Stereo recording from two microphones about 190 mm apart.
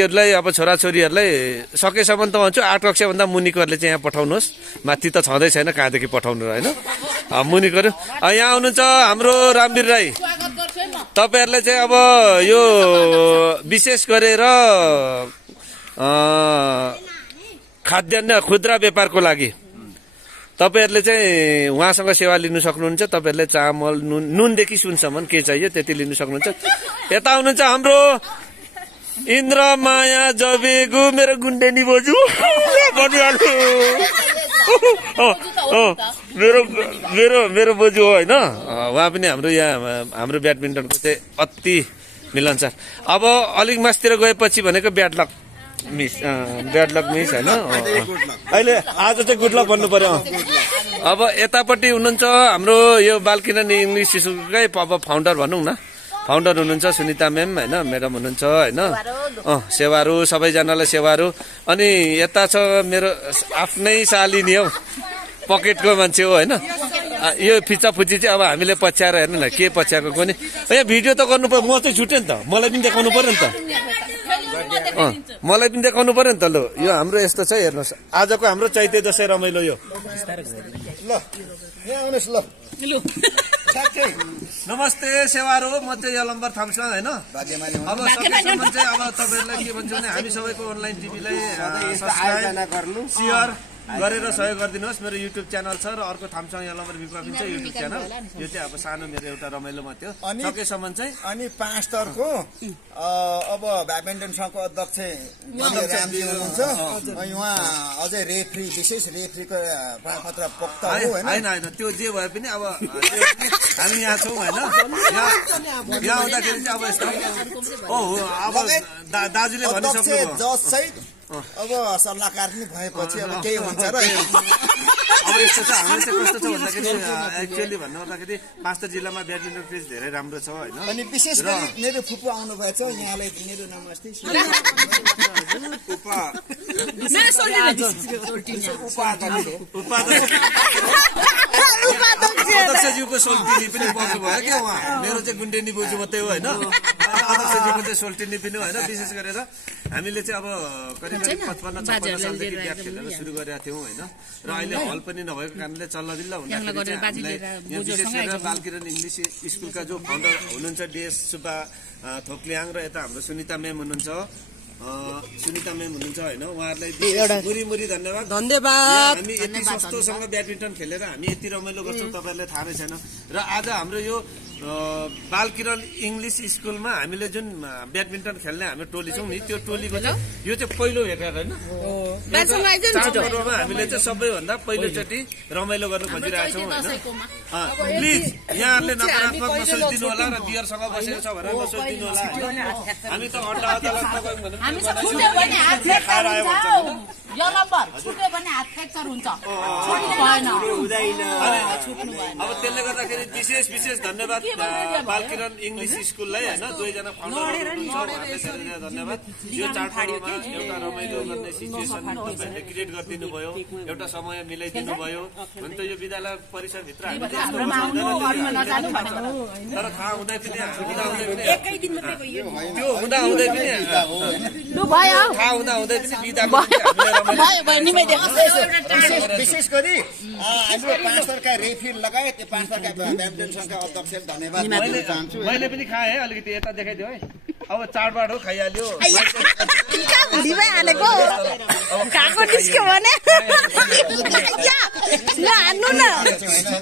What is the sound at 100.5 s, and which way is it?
Speech, 25° left (ahead or behind).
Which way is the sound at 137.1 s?
60° right (ahead or behind).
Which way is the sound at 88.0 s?
45° right (ahead or behind).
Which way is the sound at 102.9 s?
5° left (ahead or behind).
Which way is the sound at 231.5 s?
45° right (ahead or behind).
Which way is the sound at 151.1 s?
55° right (ahead or behind).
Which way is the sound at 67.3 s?
5° right (ahead or behind).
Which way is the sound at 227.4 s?
25° right (ahead or behind).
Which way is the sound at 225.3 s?
Centre (ahead or behind).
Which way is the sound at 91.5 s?
10° left (ahead or behind).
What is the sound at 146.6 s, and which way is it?
Snicker, 65° right (ahead or behind).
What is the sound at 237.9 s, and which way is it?
Speech, 5° right (ahead or behind).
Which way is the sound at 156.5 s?
55° right (ahead or behind).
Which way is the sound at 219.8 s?
5° left (ahead or behind).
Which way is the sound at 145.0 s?
20° right (ahead or behind).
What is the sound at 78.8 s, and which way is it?
A man's voice, 10° right (ahead or behind).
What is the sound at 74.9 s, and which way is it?
A man's voice, 15° right (ahead or behind).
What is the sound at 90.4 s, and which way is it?
A man's voice, 5° right (ahead or behind).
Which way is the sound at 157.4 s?
50° right (ahead or behind).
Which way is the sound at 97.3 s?
45° left (ahead or behind).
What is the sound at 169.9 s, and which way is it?
A man's voice, 65° right (ahead or behind).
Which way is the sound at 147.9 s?
10° left (ahead or behind).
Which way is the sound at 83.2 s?
70° right (ahead or behind).